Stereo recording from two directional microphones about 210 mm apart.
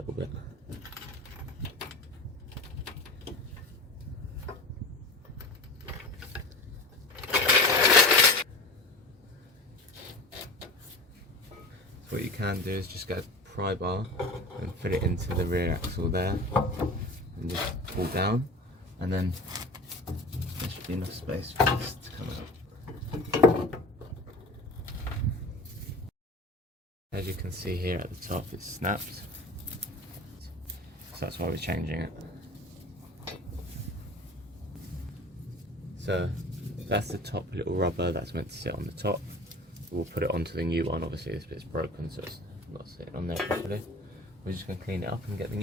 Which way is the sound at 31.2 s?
45° right (ahead or behind).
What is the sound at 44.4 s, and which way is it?
Speech, 45° right (ahead or behind).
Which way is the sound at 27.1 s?
50° right (ahead or behind).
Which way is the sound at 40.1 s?
50° right (ahead or behind).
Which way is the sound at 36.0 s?
60° right (ahead or behind).